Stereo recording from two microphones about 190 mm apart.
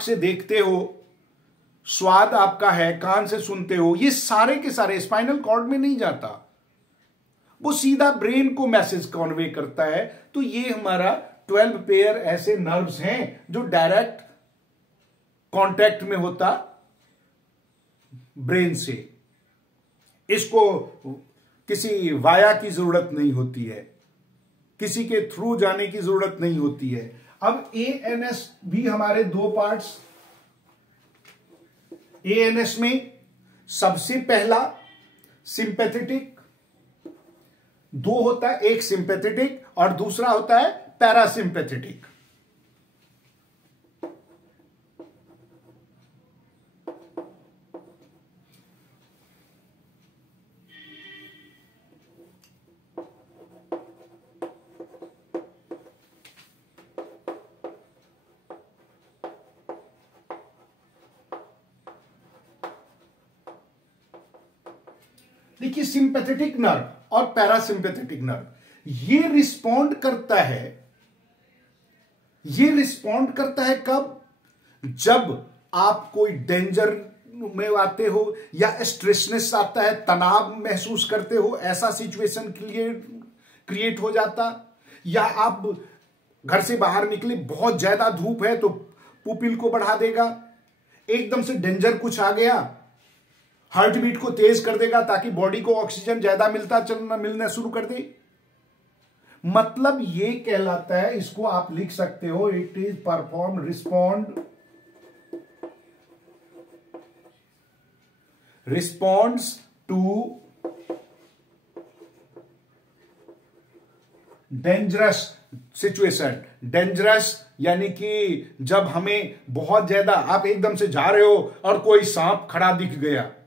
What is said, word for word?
से देखते हो, स्वाद आपका है, कान से सुनते हो, ये सारे के सारे स्पाइनल कॉर्ड में नहीं जाता, वो सीधा ब्रेन को मैसेज कन्वे करता है। तो ये हमारा ट्वेल्व पेयर ऐसे नर्व्स हैं जो डायरेक्ट कांटेक्ट में होता ब्रेन से, इसको किसी वाया की जरूरत नहीं होती है, किसी के थ्रू जाने की जरूरत नहीं होती है। अब ए एन एस भी हमारे दो पार्ट्स, ए एन एस में सबसे पहला सिंपैथेटिक, दो होता है, एक सिंपैथेटिक और दूसरा होता है पैरासिंपैथेटिक। देखिए, सिंपैथेटिक नर्व और पैरासिम्पैथेटिक नर्व ये रिस्पॉन्ड करता है, ये रिस्पॉन्ड करता है कब? जब आप कोई डेंजर में आते हो या स्ट्रेसनेस आता है, तनाव महसूस करते हो, ऐसा सिचुएशन क्रिएट क्रिएट हो जाता, या आप घर से बाहर निकले, बहुत ज्यादा धूप है तो पुपिल को बढ़ा देगा, एकदम से डेंजर कुछ आ गया, हार्ट बीट को तेज कर देगा ताकि बॉडी को ऑक्सीजन ज्यादा मिलता चलना मिलना शुरू कर दे। मतलब ये कहलाता है, इसको आप लिख सकते हो, it is perform respond responds too dangerous situation. Dangerous यानी कि जब हमें बहुत ज्यादा, आप एकदम से जा रहे हो और कोई सांप खड़ा दिख गया,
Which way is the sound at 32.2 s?
10° left (ahead or behind).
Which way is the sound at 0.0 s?
Centre (ahead or behind).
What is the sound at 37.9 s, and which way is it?
Speech, 15° left (ahead or behind).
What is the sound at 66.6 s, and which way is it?
Speech, 20° left (ahead or behind).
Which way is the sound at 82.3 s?
10° left (ahead or behind).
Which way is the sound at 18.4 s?
10° left (ahead or behind).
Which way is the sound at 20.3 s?
15° left (ahead or behind).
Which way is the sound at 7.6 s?
Centre (ahead or behind).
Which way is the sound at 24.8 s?
10° left (ahead or behind).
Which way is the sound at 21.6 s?
15° left (ahead or behind).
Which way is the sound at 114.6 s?
5° left (ahead or behind).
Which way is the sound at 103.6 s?
10° left (ahead or behind).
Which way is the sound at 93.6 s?
20° left (ahead or behind).